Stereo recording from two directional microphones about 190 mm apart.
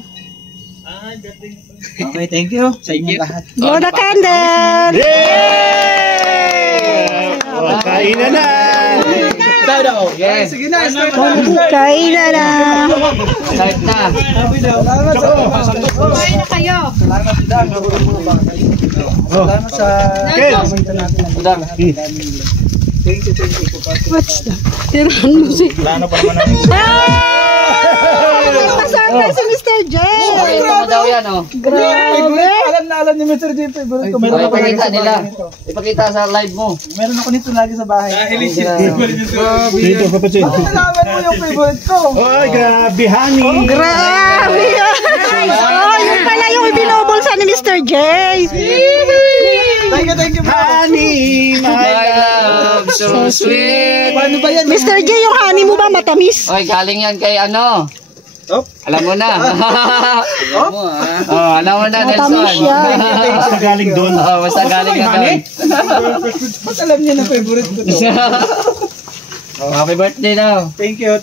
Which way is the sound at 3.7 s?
5° left (ahead or behind).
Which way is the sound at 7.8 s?
55° right (ahead or behind).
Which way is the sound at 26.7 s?
5° left (ahead or behind).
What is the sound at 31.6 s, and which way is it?
Speech, 20° left (ahead or behind).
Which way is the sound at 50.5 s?
80° right.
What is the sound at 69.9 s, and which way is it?
Speech, 30° left (ahead or behind).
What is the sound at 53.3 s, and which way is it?
Music, 70° right (ahead or behind).